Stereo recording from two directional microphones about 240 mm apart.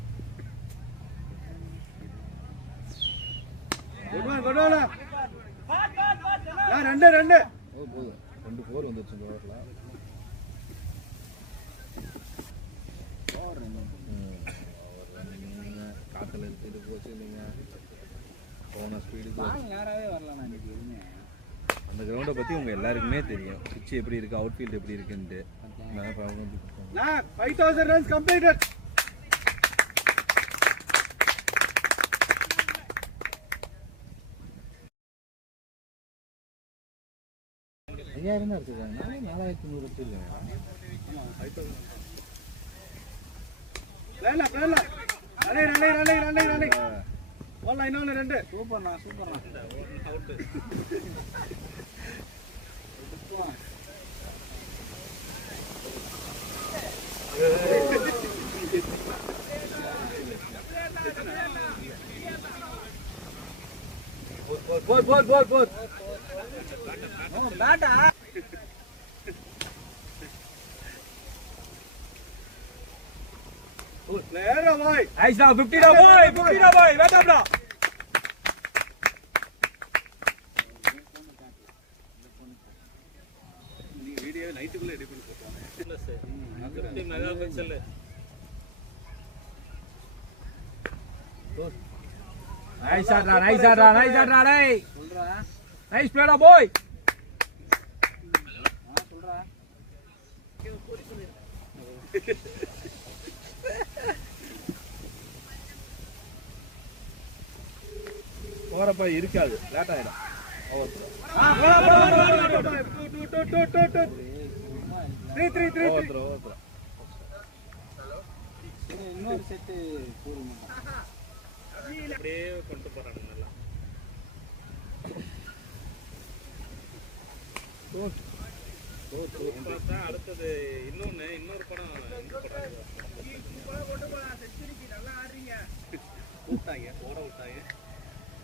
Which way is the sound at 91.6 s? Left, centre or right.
Right.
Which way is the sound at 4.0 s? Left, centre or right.
Right.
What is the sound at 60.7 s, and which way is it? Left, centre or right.
Vehicle, left.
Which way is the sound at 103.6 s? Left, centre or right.
Right.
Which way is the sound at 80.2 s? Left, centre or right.
Right.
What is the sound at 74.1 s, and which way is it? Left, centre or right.
Speech, right.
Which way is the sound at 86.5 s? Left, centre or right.
Right.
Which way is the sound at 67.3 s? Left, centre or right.
Right.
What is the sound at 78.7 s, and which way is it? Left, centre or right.
Clapping, right.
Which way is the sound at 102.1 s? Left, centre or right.
Right.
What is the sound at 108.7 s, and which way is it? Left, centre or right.
Speech, right.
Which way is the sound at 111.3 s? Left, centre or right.
Right.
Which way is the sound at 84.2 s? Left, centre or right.
Right.